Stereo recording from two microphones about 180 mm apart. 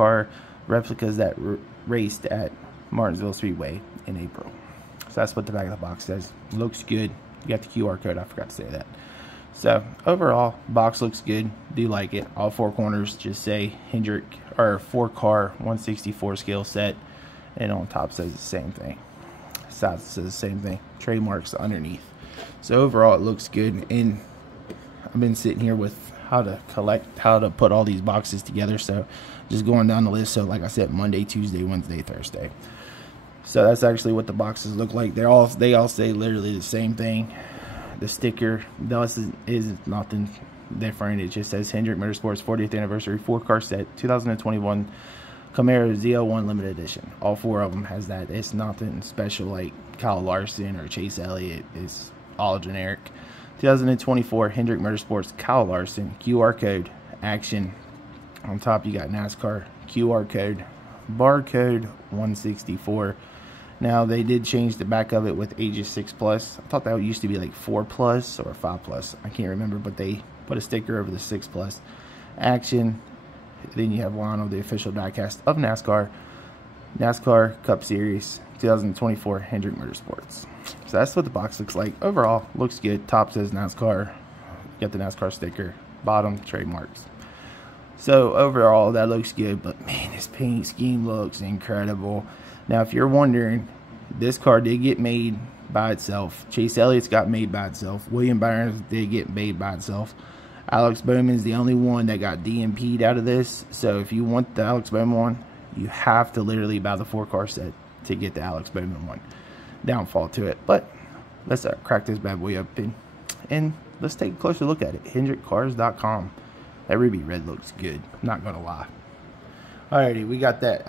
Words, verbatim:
car replicas that r raced at Martinsville Speedway in April. So that's what the back of the box says. Looks good. You got the Q R code. I forgot to say that. So overall, box looks good. Do like it. All four corners just say Hendrick or four car one sixty-four scale set, and on top says the same thing. Sides says the same thing. Trademarks underneath. So overall, it looks good. And I've been sitting here with how to collect, how to put all these boxes together. So just going down the list. So like I said, Monday, Tuesday, Wednesday, Thursday. So that's actually what the boxes look like. They're all they all say literally the same thing. The sticker does is nothing different. It just says Hendrick Motorsports fortieth anniversary four car set two thousand twenty-one Camaro Z L one limited edition. All four of them has that. It's nothing special like Kyle Larson or Chase Elliott. It's all generic. two thousand twenty-four Hendrick Motorsports Kyle Larson Q R code action. On top you got NASCAR Q R code, barcode one sixty-four. Now they did change the back of it with ages six plus. I thought that used to be like four plus or five plus. I can't remember, but they put a sticker over the six plus action. Then you have Lionel, the official diecast of NASCAR, NASCAR Cup Series two thousand twenty-four Hendrick Motorsports. So that's what the box looks like. Overall, looks good. Top says NASCAR. You got the NASCAR sticker. Bottom, trademarks. So overall, that looks good. But man, this paint scheme looks incredible. Now, if you're wondering, this car did get made by itself. Chase Elliott's got made by itself. William Byron's did get made by itself. Alex Bowman's the only one that got D M P'd out of this. So if you want the Alex Bowman one, you have to literally buy the four car set to get the Alex Bowman one. Downfall to it. But let's uh, crack this bad boy open and let's take a closer look at it. Hendrick Cars dot com. That ruby red looks good. Not gonna lie. Alrighty, we got that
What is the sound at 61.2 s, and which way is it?
Speech, 10° right (ahead or behind).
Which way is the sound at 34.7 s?
30° right (ahead or behind).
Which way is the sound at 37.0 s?
15° right (ahead or behind).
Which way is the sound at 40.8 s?
10° right (ahead or behind).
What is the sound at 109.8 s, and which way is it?
Speech, 10° right (ahead or behind).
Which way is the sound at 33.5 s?
10° right (ahead or behind).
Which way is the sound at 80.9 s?
10° right (ahead or behind).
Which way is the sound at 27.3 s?
40° right (ahead or behind).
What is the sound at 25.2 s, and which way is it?
Speech, 80° right.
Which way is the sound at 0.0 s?
5° right (ahead or behind).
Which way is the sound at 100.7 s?
5° right (ahead or behind).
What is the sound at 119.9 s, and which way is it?
Speech, 10° right (ahead or behind).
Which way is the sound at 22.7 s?
60° right (ahead or behind).